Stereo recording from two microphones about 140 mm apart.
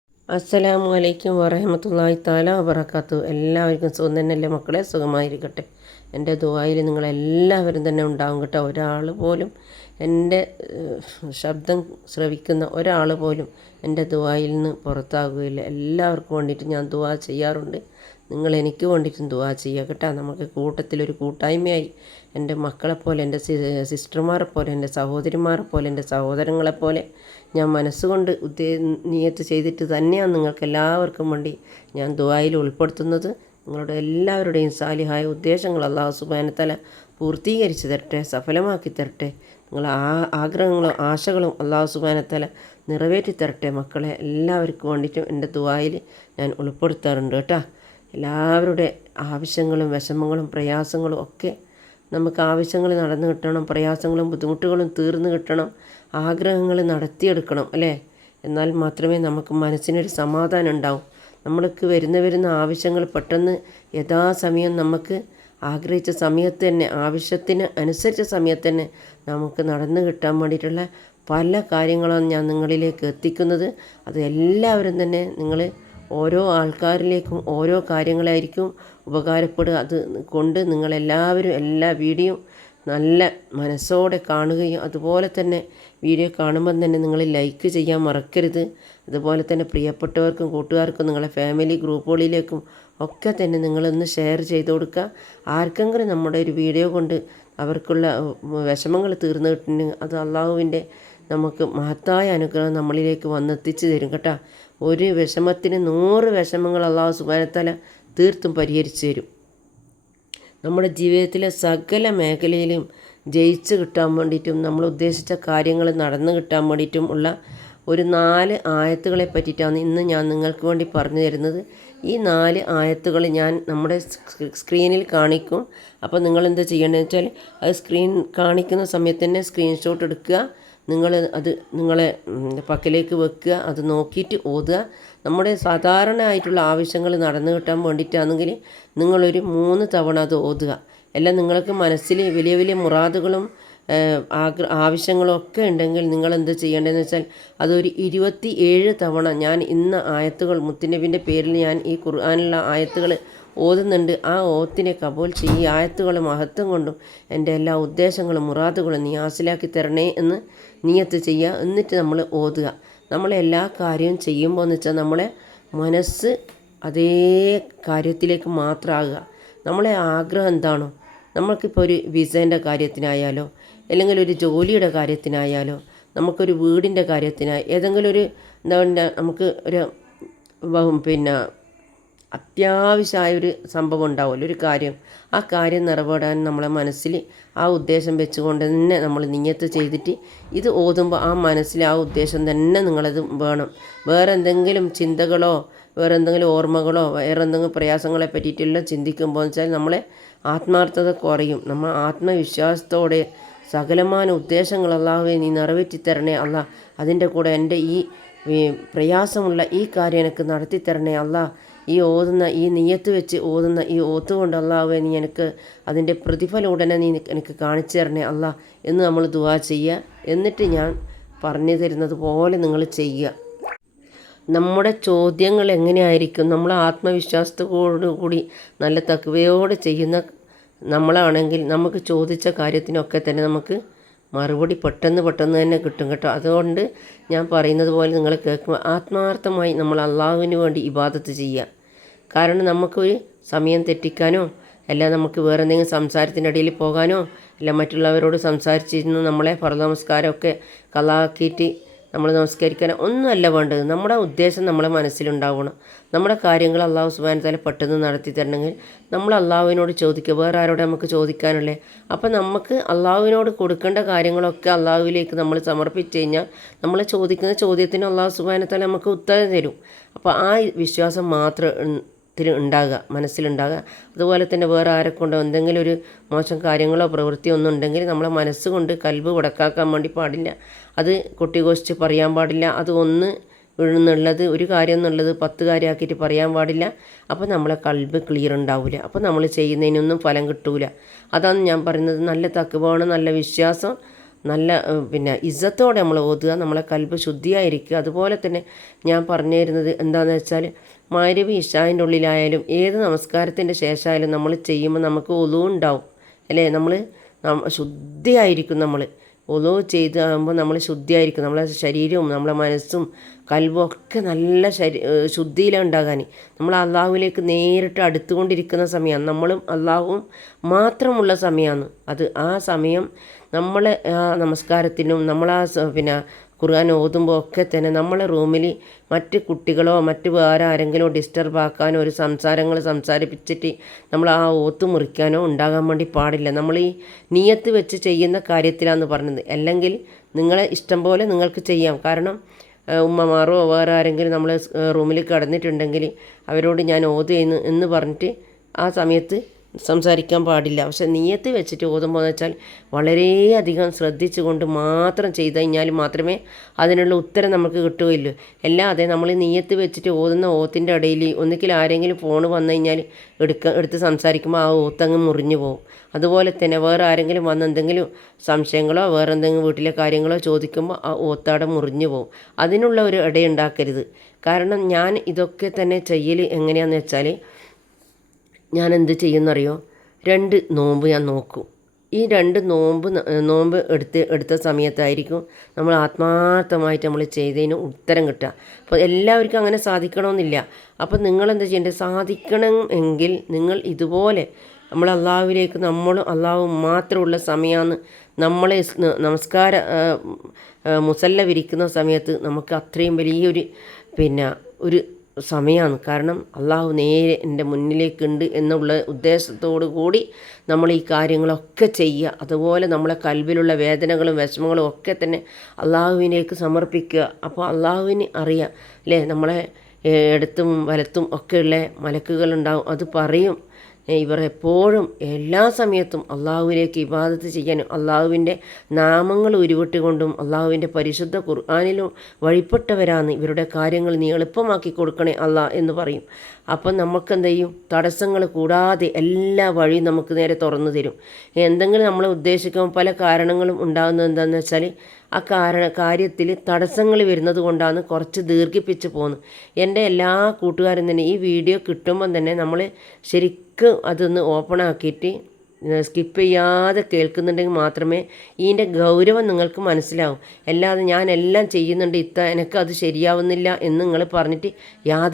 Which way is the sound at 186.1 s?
25° left (ahead or behind).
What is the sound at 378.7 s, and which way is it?
Speech, 10° left (ahead or behind).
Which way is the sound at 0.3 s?
30° left (ahead or behind).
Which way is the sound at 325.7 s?
15° left (ahead or behind).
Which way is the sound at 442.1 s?
10° left (ahead or behind).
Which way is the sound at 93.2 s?
25° left (ahead or behind).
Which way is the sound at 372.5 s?
10° left (ahead or behind).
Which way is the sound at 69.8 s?
25° left (ahead or behind).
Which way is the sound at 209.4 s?
25° left (ahead or behind).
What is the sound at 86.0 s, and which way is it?
Speech, 35° left (ahead or behind).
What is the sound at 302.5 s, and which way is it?
Speech, 15° left (ahead or behind).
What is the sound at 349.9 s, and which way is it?
Speech, 40° left (ahead or behind).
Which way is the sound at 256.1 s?
15° left (ahead or behind).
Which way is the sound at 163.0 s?
25° left (ahead or behind).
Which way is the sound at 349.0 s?
15° left (ahead or behind).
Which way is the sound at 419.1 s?
10° left (ahead or behind).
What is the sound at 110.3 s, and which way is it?
Speech, 35° left (ahead or behind).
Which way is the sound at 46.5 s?
30° left (ahead or behind).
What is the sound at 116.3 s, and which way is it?
Speech, 35° left (ahead or behind).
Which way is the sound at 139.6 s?
25° left (ahead or behind).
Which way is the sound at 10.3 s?
30° left (ahead or behind).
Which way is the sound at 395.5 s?
15° left (ahead or behind).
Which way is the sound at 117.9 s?
20° left (ahead or behind).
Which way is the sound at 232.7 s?
15° left (ahead or behind).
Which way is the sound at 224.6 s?
10° left (ahead or behind).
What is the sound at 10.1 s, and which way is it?
Speech, 15° left (ahead or behind).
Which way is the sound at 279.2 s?
15° left (ahead or behind).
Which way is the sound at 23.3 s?
30° left (ahead or behind).